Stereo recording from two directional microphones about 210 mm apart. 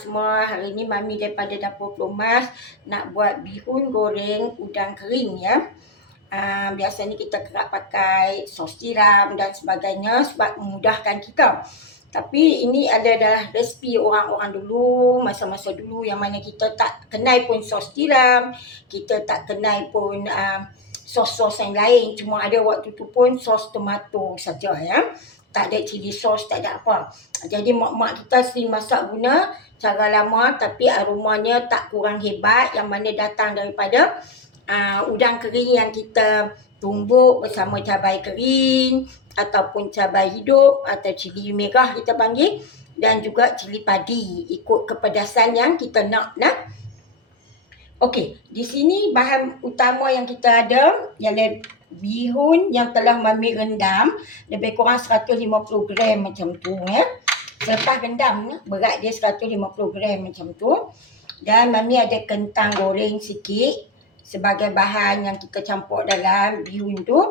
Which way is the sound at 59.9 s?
40° left (ahead or behind).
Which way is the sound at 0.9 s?
50° left (ahead or behind).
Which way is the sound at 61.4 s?
45° left (ahead or behind).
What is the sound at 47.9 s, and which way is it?
Speech, 45° left (ahead or behind).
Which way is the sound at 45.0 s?
55° left (ahead or behind).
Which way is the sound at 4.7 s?
50° left (ahead or behind).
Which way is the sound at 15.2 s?
55° left (ahead or behind).